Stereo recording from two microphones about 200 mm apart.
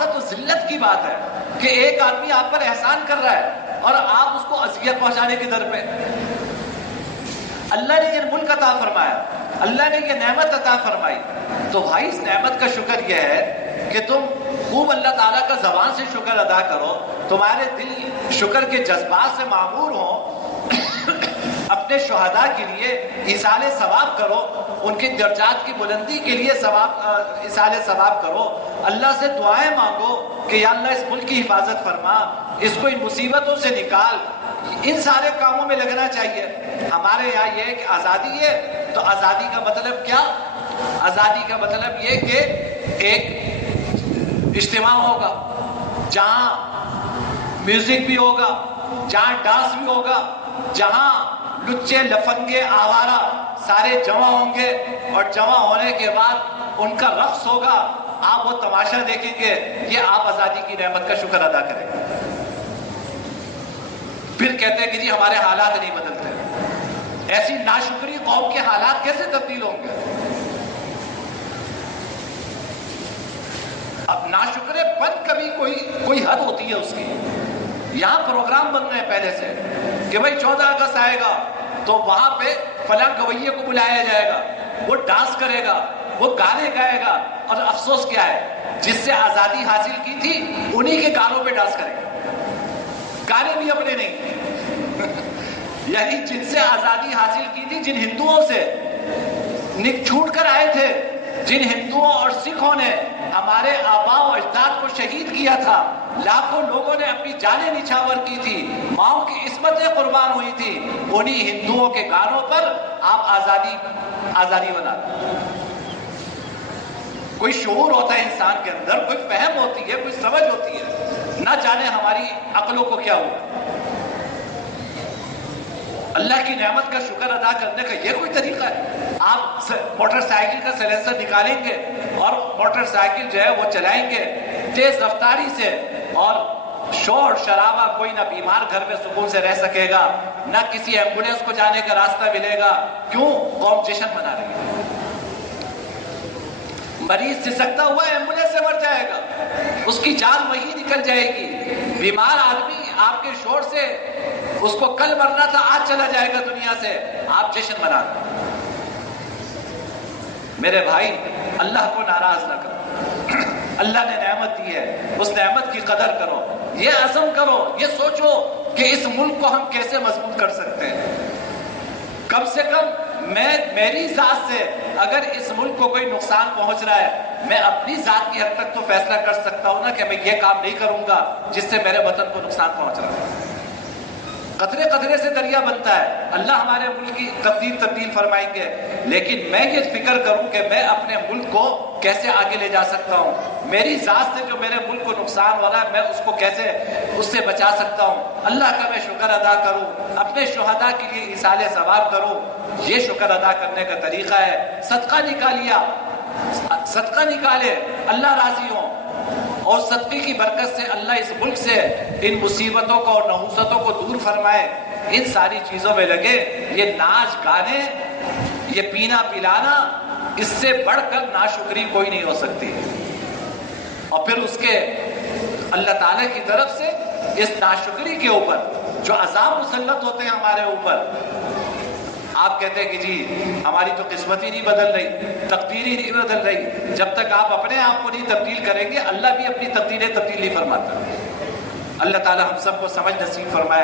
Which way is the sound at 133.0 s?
55° right (ahead or behind).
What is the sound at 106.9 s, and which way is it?
A man's voice, 55° right (ahead or behind).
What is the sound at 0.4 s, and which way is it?
A man's voice, 55° right (ahead or behind).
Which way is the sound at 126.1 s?
55° right (ahead or behind).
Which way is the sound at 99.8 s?
55° right (ahead or behind).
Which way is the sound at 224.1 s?
55° right (ahead or behind).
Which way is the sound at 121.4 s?
55° right (ahead or behind).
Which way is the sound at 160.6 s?
55° right (ahead or behind).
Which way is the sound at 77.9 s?
55° right (ahead or behind).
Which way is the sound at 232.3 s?
55° right (ahead or behind).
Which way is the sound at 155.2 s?
55° right (ahead or behind).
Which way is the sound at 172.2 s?
55° right (ahead or behind).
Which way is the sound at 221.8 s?
55° right (ahead or behind).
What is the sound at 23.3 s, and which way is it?
A man's voice, 55° right (ahead or behind).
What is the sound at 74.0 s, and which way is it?
A man's voice, 55° right (ahead or behind).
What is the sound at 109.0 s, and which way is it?
A man's voice, 55° right (ahead or behind).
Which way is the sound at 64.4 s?
55° right (ahead or behind).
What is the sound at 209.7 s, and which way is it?
A man's voice, 50° right (ahead or behind).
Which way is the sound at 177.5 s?
55° right (ahead or behind).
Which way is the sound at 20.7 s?
55° right (ahead or behind).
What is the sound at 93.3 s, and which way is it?
A man's voice, 55° right (ahead or behind).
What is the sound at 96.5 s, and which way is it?
A man's voice, 55° right (ahead or behind).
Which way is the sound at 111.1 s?
55° right (ahead or behind).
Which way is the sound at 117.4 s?
55° right (ahead or behind).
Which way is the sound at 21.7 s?
55° right (ahead or behind).